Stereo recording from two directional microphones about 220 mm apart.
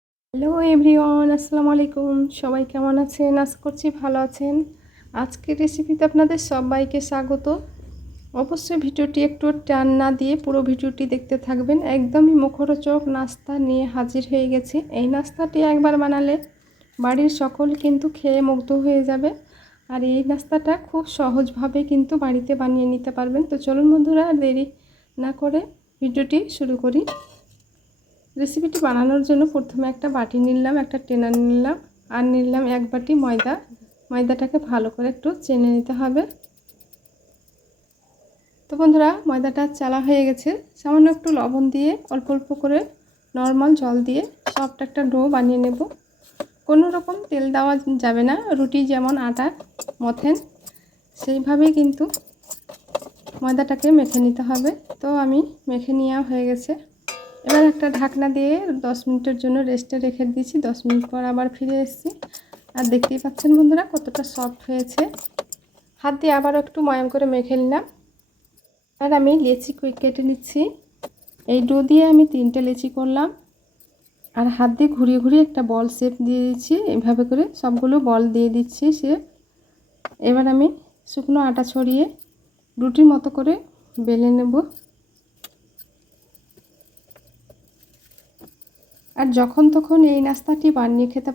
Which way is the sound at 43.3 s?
Centre (ahead or behind).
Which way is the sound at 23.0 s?
5° right (ahead or behind).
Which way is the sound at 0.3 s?
10° right (ahead or behind).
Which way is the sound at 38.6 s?
5° right (ahead or behind).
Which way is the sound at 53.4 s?
Centre (ahead or behind).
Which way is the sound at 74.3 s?
10° right (ahead or behind).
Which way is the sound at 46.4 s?
Centre (ahead or behind).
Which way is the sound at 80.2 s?
10° right (ahead or behind).